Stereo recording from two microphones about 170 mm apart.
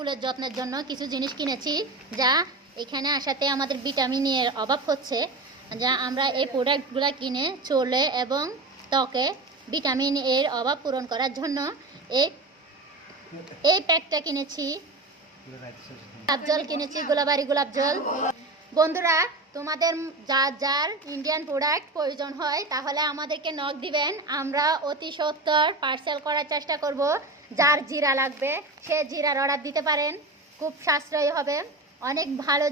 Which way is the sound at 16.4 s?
20° right (ahead or behind).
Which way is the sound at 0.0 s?
25° right (ahead or behind).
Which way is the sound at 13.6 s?
25° right (ahead or behind).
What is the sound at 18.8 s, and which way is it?
A woman's voice, 15° right (ahead or behind).